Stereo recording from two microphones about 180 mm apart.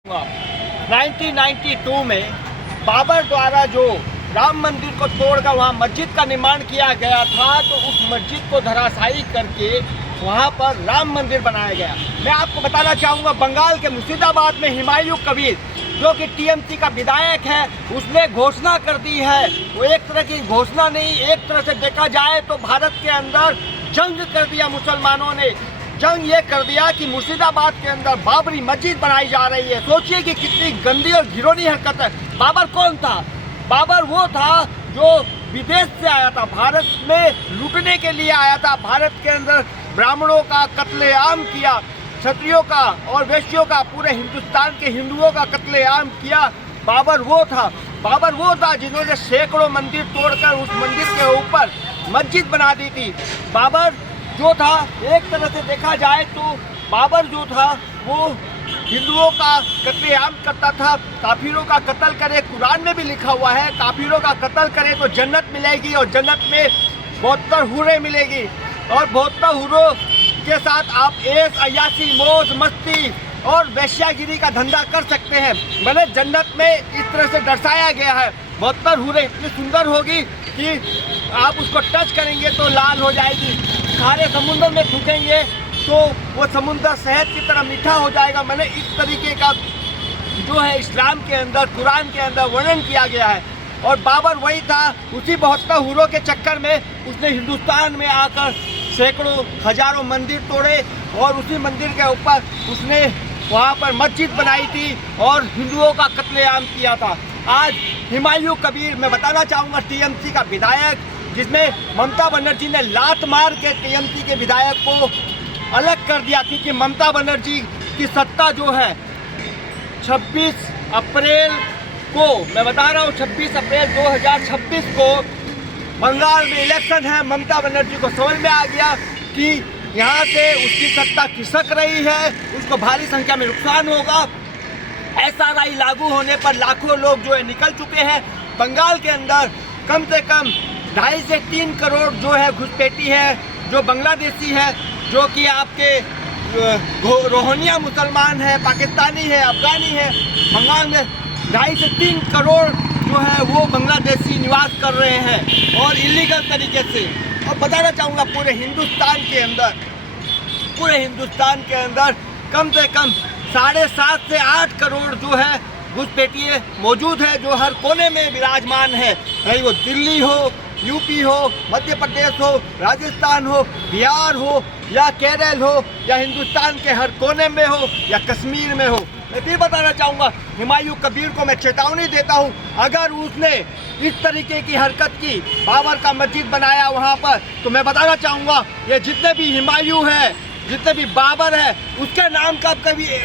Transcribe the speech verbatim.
Nineteen ninety two में बाबर द्वारा जो राम मंदिर को तोड़कर वहाँ मस्जिद का निर्माण किया गया था, तो उस मस्जिद को धराशायी करके वहाँ पर राम मंदिर बनाया गया। मैं आपको बताना चाहूँगा, बंगाल के मुर्शिदाबाद में हुमायूं कबीर जो कि टीएमसी का विधायक है, उसने घोषणा कर दी है। वो एक तरह की घोषणा नहीं, एक तरह से देखा जाए तो भारत के अंदर जंग कर दिया। मुसलमानों ने जंग ये कर दिया कि मुर्शिदाबाद के अंदर बाबरी मस्जिद बनाई जा रही है। सोचिए कि कितनी गंदी और घिनौनी हरकत है। बाबर कौन था? बाबर वो था जो विदेश से आया था, भारत में लूटने के लिए आया था। भारत के अंदर ब्राह्मणों का कत्लेआम किया, क्षत्रियों का और वैश्यों का, पूरे हिंदुस्तान के हिंदुओं का कत्लेआम किया। बाबर वो था बाबर वो था जिन्होंने सैकड़ों मंदिर तोड़कर उस मंदिर के ऊपर मस्जिद बना दी थी। बाबर जो था, एक तरह से देखा जाए तो बाबर जो था वो हिंदुओं का कत्लेआम करता था। काफिरों का कत्ल करे, कुरान में भी लिखा हुआ है, काफिरों का कत्ल करे तो जन्नत मिलेगी और जन्नत में बहत्तर हुरें मिलेगी और बहत्तर हुरों के साथ आप ऐश अयाशी मौज मस्ती और वेश्यागिरी का धंधा कर सकते हैं। मैंने जन्नत में इस तरह से दर्शाया गया है, बहत्तर हुरें इतनी सुंदर होगी कि आप उसको टच करेंगे तो लाल हो जाएगी, खारे समुद्र में थूकेंगे तो वो समुद्र शहद की तरह मीठा हो जाएगा। मैंने इस तरीके का जो है इस्लाम के अंदर, कुरान के अंदर वर्णन किया गया है। और बाबर वही था, उसी बहत्तर हुरों के चक्कर में उसने हिंदुस्तान में आकर सैकड़ों हजारों मंदिर तोड़े और उसी मंदिर के ऊपर उसने वहाँ पर मस्जिद बनाई थी और हिंदुओं का कत्लेआम किया था। आज हुमायूं कबीर, मैं बताना चाहूँगा, टीएमसी का विधायक, जिसमें ममता बनर्जी ने लात मार के टीएमसी के विधायक को अलग कर दिया, क्योंकि ममता बनर्जी की सत्ता जो है छब्बीस अप्रैल को, मैं बता रहा हूँ छब्बीस अप्रैल दो हज़ार छब्बीस को बंगाल में इलेक्शन है। ममता बनर्जी को समझ में आ गया कि यहाँ से उसकी सत्ता खिसक रही है, उसको भारी संख्या में नुकसान होगा। एस आर आई लागू होने पर लाखों लोग जो है निकल चुके हैं। बंगाल के अंदर कम से कम ढाई से तीन करोड़ जो है घुसपैठी है, जो बांग्लादेशी है, जो कि आपके रोहिंग्या मुसलमान है, पाकिस्तानी है, अफगानी है। बंगाल में ढाई से तीन करोड़ जो है वो बांग्लादेशी निवास कर रहे हैं और इलीगल तरीके से। और बताना चाहूँगा, पूरे हिंदुस्तान के अंदर पूरे हिंदुस्तान के अंदर कम से कम साढ़े सात से आठ करोड़ जो है घुसपैठिए मौजूद है, जो हर कोने में विराजमान है। चाहे वो दिल्ली हो, यूपी हो, मध्य प्रदेश हो, राजस्थान हो, बिहार हो या केरल हो या हिंदुस्तान के हर कोने में हो या कश्मीर में हो। मैं फिर बताना चाहूँगा, हुमायूं कबीर को मैं चेतावनी देता हूँ, अगर उसने इस तरीके की हरकत की, बाबर का मस्जिद बनाया वहाँ पर, तो मैं बताना चाहूँगा ये जितने भी हुमायूं है, जितने भी बाबर है, उसके नाम का कभी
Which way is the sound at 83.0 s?
35° left (ahead or behind).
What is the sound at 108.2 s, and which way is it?
A man's voice, 10° left (ahead or behind).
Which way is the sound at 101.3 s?
10° left (ahead or behind).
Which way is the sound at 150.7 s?
35° left (ahead or behind).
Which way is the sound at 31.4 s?
5° left (ahead or behind).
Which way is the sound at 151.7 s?
10° left (ahead or behind).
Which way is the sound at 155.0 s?
35° left (ahead or behind).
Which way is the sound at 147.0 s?
20° left (ahead or behind).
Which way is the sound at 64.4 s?
10° left (ahead or behind).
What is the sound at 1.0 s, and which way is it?
Speech, 30° left (ahead or behind).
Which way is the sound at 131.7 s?
5° left (ahead or behind).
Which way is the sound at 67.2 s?
10° left (ahead or behind).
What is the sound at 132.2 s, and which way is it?
Speech, 25° left (ahead or behind).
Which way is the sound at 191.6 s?
30° left (ahead or behind).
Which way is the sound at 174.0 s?
35° left (ahead or behind).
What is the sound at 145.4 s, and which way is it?
Speech, 35° left (ahead or behind).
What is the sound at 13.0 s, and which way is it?
Speech, 30° left (ahead or behind).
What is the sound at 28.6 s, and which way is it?
Speech, 10° left (ahead or behind).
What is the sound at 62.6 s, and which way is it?
Speech, 5° left (ahead or behind).